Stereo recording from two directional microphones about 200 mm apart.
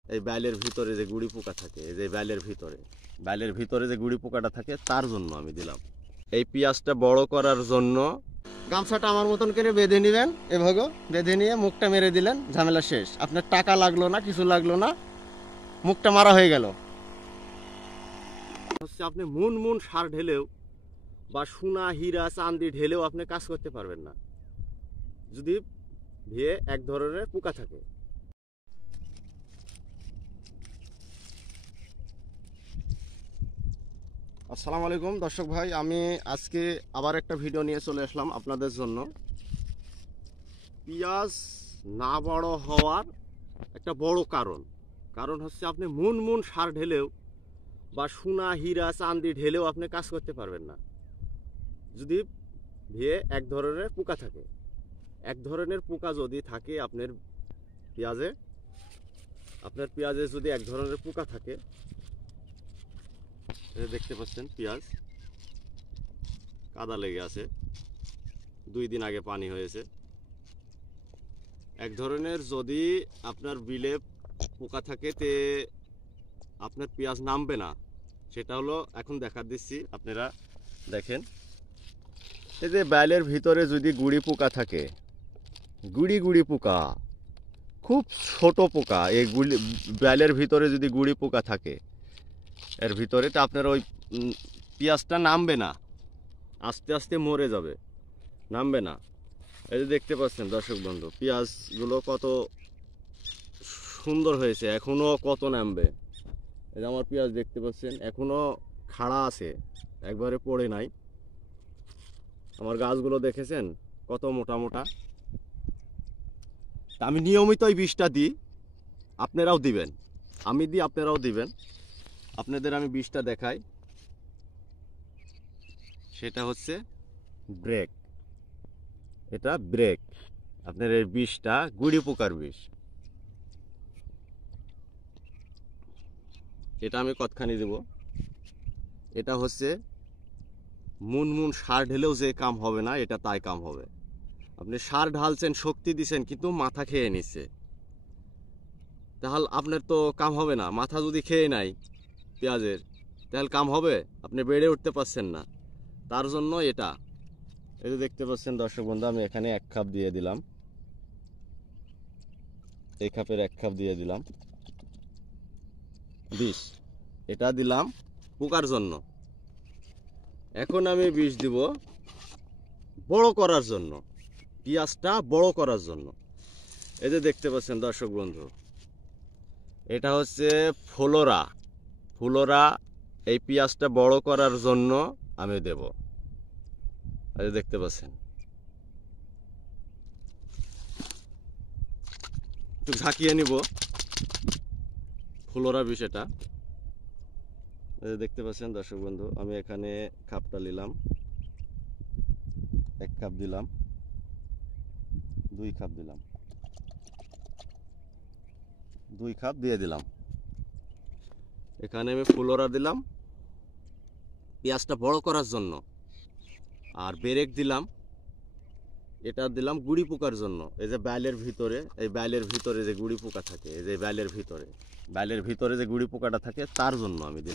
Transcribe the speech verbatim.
এই বাইলের ভিতরে যে গুড়ি পোকা থাকে, এই যে বাইলের ভিতরে বাইলের ভিতরে যে গুড়ি পোকাটা থাকে তার জন্য আমি দিলাম। এই পেঁয়াজটা বড় করার জন্য গামছাটা আমার মতন করে বেঁধে নেবেন, এভাবে বেঁধে নিয়ে মুখটা মেরে দিলেন, ঝামেলা শেষ। আপনার টাকা লাগলো না, কিছু লাগলো না, মুখটা মারা হয়ে গেল। হচ্ছে আপনি মুন মুন সার ঢেলেও বা সোনা হীরা চাঁদি ঢেলেও আপনি কাজ করতে পারবেন না যদি ভিয়ে এক ধরনের পোকা থাকে। আসসালামু আলাইকুম দর্শক ভাই, আমি আজকে আবার একটা ভিডিও নিয়ে চলে আসলাম আপনাদের জন্য। পেঁয়াজ না বড় হওয়ার একটা বড় কারণ কারণ হচ্ছে আপনি মুন মুন সার ঢেলেও বা সোনা হীরা চাঁদি ঢেলেও আপনি কাজ করতে পারবেন না যদি ভিয়ে এক ধরনের পোকা থাকে। এক ধরনের পোকা যদি থাকে আপনার পেঁয়াজে আপনার পেঁয়াজে যদি এক ধরনের পোকা থাকে, দেখতে পাচ্ছেন পেঁয়াজ কাদা লেগে আছে, দুই দিন আগে পানি হয়েছে। এক ধরনের যদি আপনার বিলে পোকা থাকে তে আপনার পেঁয়াজ নামবে না, সেটা হলো এখন দেখা দিচ্ছি। আপনারা দেখেন, এই যে বাইলের ভিতরে যদি গুড়ি পোকা থাকে, গুড়ি গুড়ি পোকা, খুব ছোট পোকা, এই গুড়ি বাইলের ভিতরে যদি গুড়ি পোকা থাকে এর ভিতরে, তো আপনার ওই পেঁয়াজটা নামবে না, আস্তে আস্তে মরে যাবে, নামবে না। এই যে দেখতে পাচ্ছেন দর্শক বন্ধু, পেঁয়াজগুলো কত সুন্দর হয়েছে, এখনও কত নামবে। এই যে আমার পেঁয়াজ দেখতে পাচ্ছেন এখনও খাড়া আছে, একবারে পড়ে নাই। আমার গাছগুলো দেখেছেন কত মোটা মোটা। তা আমি নিয়মিত এই বিষটা দিই, আপনারাও দিবেন, আমি দিই আপনারাও দিবেন। আপনাদের আমি বিষটা দেখাই, সেটা হচ্ছে ব্রেক। এটা ব্রেক, আপনার এই বিষটা গুড়ি পোকার বিষ। এটা আমি কতখানি দেব, এটা হচ্ছে মুন মুন সার ঢেলেও যে কাম হবে না, এটা তাই কাম হবে। আপনি সার ঢালছেন, শক্তি দিচ্ছেন, কিন্তু মাথা খেয়ে নিচ্ছে, তাহলে আপনার তো কাম হবে না। মাথা যদি খেয়ে নাই পেঁয়াজের, তাহলে কাম হবে? আপনি বেড়ে উঠতে পারছেন না। তার জন্য এটা, এই যে দেখতে পাচ্ছেন দর্শক বন্ধু, আমি এখানে এক কাপ দিয়ে দিলাম, এই কাপের এক কাপ দিয়ে দিলাম বিষ। এটা দিলাম পোকার জন্য। এখন আমি বিষ দিব বড় করার জন্য, পেঁয়াজটা বড় করার জন্য। এই যে দেখতে পাচ্ছেন দর্শক বন্ধু, এটা হচ্ছে ফ্লোরা। ফ্লোরা এই পেঁয়াজটা বড় করার জন্য আমি দেব। এই যে দেখতে পাচ্ছেন, একটু ঝাঁকিয়ে নিব ফ্লোরা বিষ এটা। এই যে দেখতে পাচ্ছেন দর্শক বন্ধু, আমি এখানে কাপটা নিলাম, এক কাপ দিলাম, দুই কাপ দিলাম, দুই কাপ দিয়ে দিলাম। এখানে আমি ফ্লোরা দিলাম পেঁয়াজটা বড় করার জন্য, আর ব্রেক দিলাম, এটা দিলাম গুড়ি পোকার জন্য। এই যে বাইলের ভিতরে এই বাইলের ভিতরে যে গুড়ি পোকা থাকে, এই যে বাইলের ভিতরে বাইলের ভিতরে যে গুড়ি পোকাটা থাকে তার জন্য আমি দিলাম।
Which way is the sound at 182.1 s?
5° right (ahead or behind).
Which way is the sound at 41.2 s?
25° right (ahead or behind).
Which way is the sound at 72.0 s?
5° right (ahead or behind).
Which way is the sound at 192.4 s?
5° right (ahead or behind).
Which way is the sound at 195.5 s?
5° right (ahead or behind).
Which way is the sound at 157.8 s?
15° right (ahead or behind).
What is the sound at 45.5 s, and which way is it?
Speech, 10° right (ahead or behind).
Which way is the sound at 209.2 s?
15° right (ahead or behind).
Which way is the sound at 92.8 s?
10° right (ahead or behind).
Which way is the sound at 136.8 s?
Centre (ahead or behind).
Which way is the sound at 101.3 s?
20° right (ahead or behind).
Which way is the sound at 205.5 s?
15° right (ahead or behind).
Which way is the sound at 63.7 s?
5° right (ahead or behind).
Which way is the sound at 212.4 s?
10° right (ahead or behind).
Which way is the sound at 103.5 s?
5° right (ahead or behind).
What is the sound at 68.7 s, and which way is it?
Speech, 5° right (ahead or behind).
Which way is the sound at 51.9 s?
10° right (ahead or behind).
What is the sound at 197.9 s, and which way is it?
Speech, 5° right (ahead or behind).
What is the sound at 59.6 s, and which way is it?
Speech, 10° right (ahead or behind).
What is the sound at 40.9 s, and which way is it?
Speech, 5° right (ahead or behind).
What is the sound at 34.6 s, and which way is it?
Speech, 5° right (ahead or behind).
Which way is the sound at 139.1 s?
15° right (ahead or behind).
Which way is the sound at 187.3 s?
5° right (ahead or behind).